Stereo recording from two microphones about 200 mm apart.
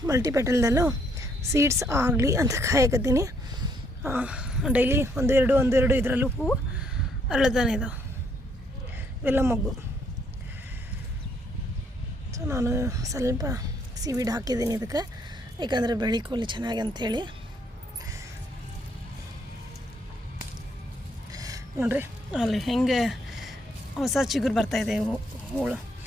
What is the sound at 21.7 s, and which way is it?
Speech, 10° right (ahead or behind).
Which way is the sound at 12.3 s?
15° right (ahead or behind).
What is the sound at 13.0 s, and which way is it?
A woman's voice, 15° right (ahead or behind).